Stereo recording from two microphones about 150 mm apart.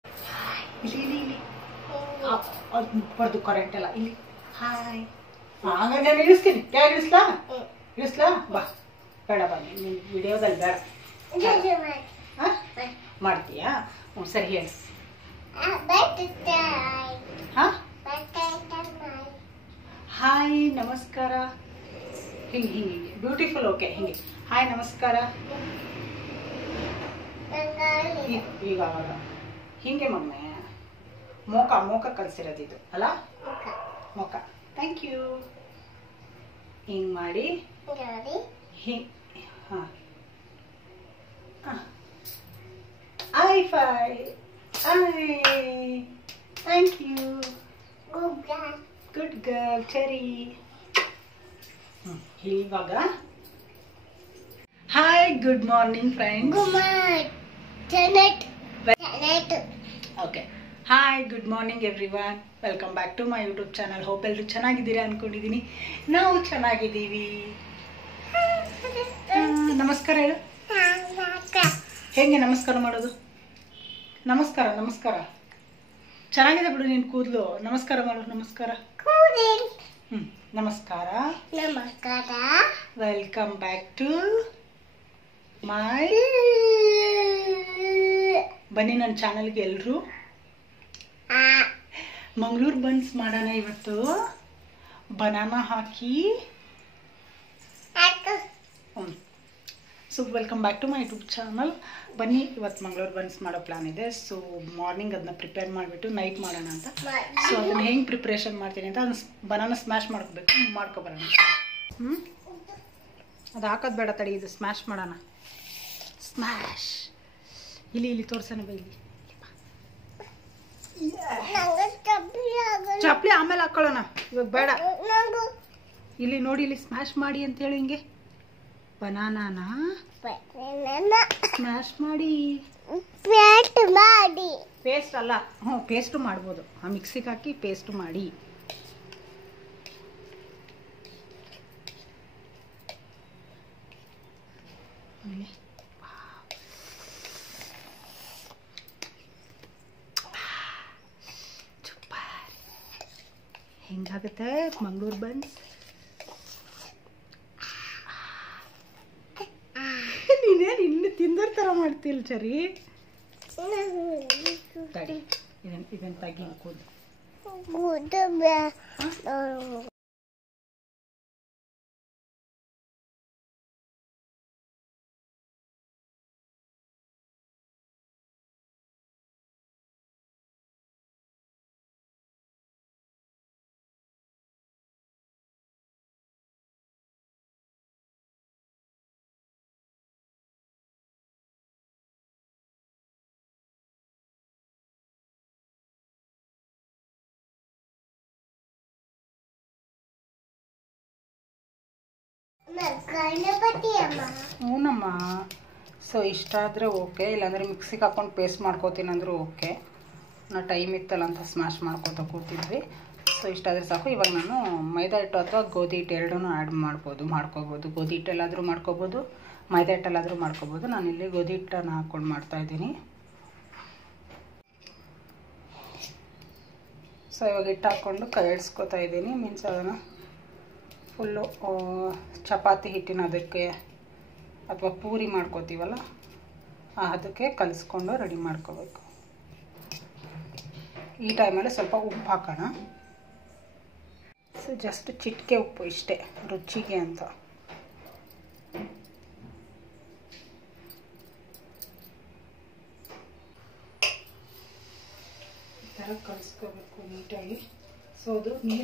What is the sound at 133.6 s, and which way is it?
A woman's voice, 20° right (ahead or behind).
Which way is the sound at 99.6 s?
5° right (ahead or behind).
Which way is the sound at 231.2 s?
10° right (ahead or behind).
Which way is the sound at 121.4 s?
Centre (ahead or behind).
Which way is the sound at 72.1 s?
Centre (ahead or behind).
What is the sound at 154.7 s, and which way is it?
Speech, 10° left (ahead or behind).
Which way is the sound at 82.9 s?
5° right (ahead or behind).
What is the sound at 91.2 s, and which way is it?
Quack, 10° left (ahead or behind).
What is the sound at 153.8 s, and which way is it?
Speech, 5° right (ahead or behind).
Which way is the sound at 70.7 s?
10° left (ahead or behind).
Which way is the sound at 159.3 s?
5° left (ahead or behind).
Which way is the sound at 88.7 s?
Centre (ahead or behind).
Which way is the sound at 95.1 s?
5° right (ahead or behind).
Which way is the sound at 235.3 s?
15° right (ahead or behind).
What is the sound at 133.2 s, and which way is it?
Speech, 5° left (ahead or behind).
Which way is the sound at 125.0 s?
15° left (ahead or behind).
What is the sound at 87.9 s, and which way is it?
Baby cry, 10° left (ahead or behind).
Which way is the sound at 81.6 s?
20° left (ahead or behind).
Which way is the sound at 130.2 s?
10° left (ahead or behind).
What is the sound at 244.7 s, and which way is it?
A woman's voice, 20° right (ahead or behind).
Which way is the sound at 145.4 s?
Centre (ahead or behind).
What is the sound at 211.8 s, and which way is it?
A woman's voice, 10° right (ahead or behind).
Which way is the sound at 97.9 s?
5° left (ahead or behind).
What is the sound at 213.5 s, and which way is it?
A woman's voice, 10° right (ahead or behind).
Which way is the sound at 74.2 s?
5° right (ahead or behind).